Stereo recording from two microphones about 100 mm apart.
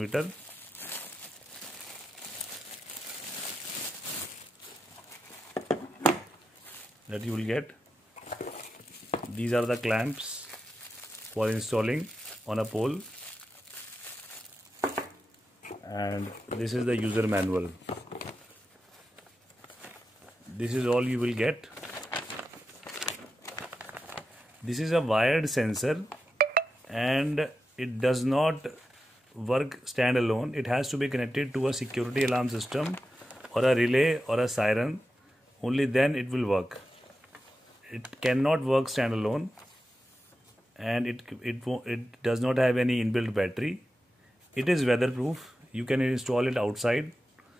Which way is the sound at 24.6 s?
Centre (ahead or behind).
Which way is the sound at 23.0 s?
40° left (ahead or behind).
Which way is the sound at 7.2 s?
5° left (ahead or behind).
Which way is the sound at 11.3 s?
5° right (ahead or behind).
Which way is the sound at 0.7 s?
20° left (ahead or behind).